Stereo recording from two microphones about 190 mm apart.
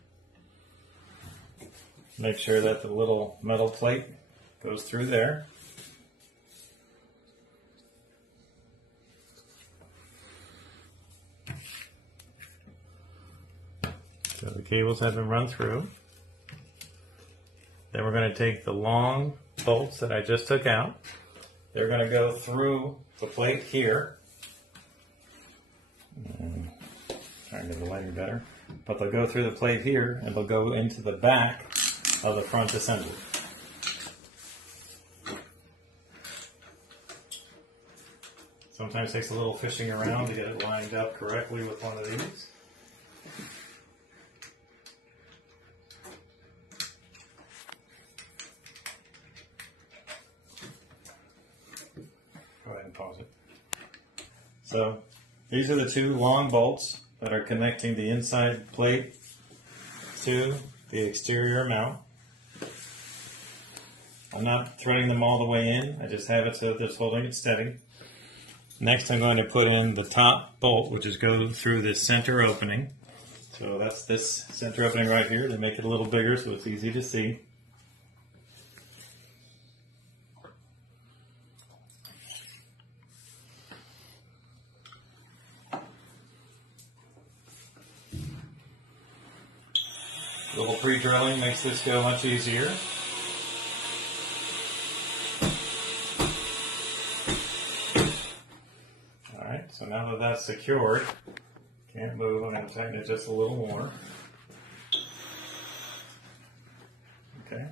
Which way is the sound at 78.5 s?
15° right (ahead or behind).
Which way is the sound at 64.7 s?
35° right (ahead or behind).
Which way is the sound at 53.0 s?
35° right (ahead or behind).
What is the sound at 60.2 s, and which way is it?
Speech, 35° right (ahead or behind).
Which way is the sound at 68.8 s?
40° right (ahead or behind).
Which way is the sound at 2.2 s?
35° right (ahead or behind).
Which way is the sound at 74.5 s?
50° right (ahead or behind).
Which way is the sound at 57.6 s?
45° right (ahead or behind).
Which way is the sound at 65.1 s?
40° right (ahead or behind).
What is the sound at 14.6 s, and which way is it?
Speech, 25° right (ahead or behind).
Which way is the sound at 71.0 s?
65° right (ahead or behind).